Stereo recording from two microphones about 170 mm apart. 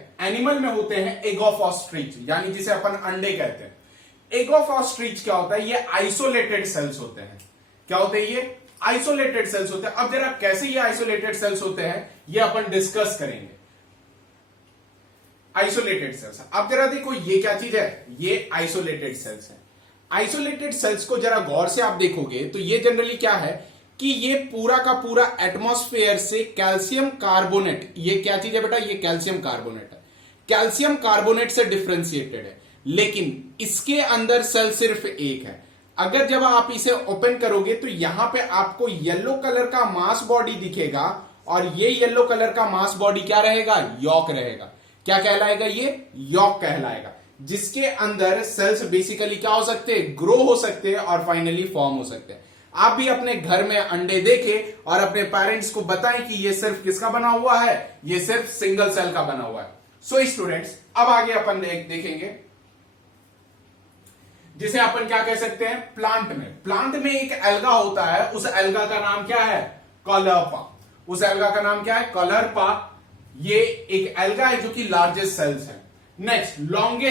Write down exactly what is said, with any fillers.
Animal में होते हैं एग ऑफ ऑस्ट्रिच, यानी जिसे अपन अंडे कहते हैं। एग ऑफ ऑस्ट्रिच क्या होता है? ये आइसोलेटेड सेल्स होते हैं। क्या होते हैं ये? आइसोलेटेड सेल्स होते हैं। अब जरा कैसे ये आइसोलेटेड सेल्स होते हैं ये अपन डिस्कस करेंगे। आइसोलेटेड सेल्स, अब जरा देखो ये क्या चीज है? ये आइसोलेटेड सेल्स है। आइसोलेटेड सेल्स को जरा गौर से आप देखोगे तो ये जनरली क्या है कि ये पूरा का पूरा एटमॉस्फेयर से कैल्शियम कार्बोनेट, ये क्या चीज है बेटा? ये कैल्शियम कार्बोनेट है। कैल्शियम कार्बोनेट से डिफरेंशिएटेड है, लेकिन इसके अंदर सेल सिर्फ एक है। अगर जब आप इसे ओपन करोगे तो यहां पे आपको येलो कलर का मास बॉडी दिखेगा, और ये येलो कलर का मास बॉडी क्या रहेगा? यॉक रहेगा। क्या कहलाएगा? ये यॉक कहलाएगा, जिसके अंदर सेल्स बेसिकली क्या हो सकते हैं? ग्रो हो सकते हैं और फाइनली फॉर्म हो सकते हैं। आप भी अपने घर में अंडे देखें और अपने पेरेंट्स को बताएं कि ये सिर्फ किसका बना हुआ है? ये सिर्फ सिंगल सेल का बना हुआ है। सो स्टूडेंट्स, अब आगे अपन देख, देखेंगे जिसे अपन क्या कह सकते हैं? प्लांट में। प्लांट में एक एल्गा होता है, उस एल्गा का नाम क्या है? कॉलरपा। उस एल्गा का नाम क्या है? कॉलरपा। ये एक एल्गा है जो कि लार्जेस्ट सेल्स है। Next, longest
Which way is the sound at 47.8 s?
25° right (ahead or behind).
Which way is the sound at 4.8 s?
10° right (ahead or behind).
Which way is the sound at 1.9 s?
15° right (ahead or behind).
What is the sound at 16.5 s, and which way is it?
Speech, 20° right (ahead or behind).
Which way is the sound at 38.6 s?
30° right (ahead or behind).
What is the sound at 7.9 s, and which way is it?
A man's voice, 15° right (ahead or behind).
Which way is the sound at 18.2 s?
15° right (ahead or behind).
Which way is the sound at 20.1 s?
25° right (ahead or behind).